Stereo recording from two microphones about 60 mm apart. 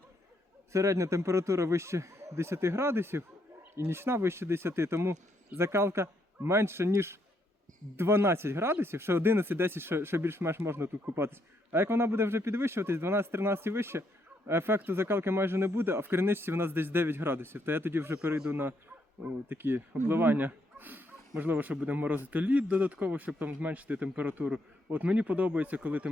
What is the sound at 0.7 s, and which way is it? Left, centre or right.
Speech, right.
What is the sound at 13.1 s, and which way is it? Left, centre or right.
A man's voice, right.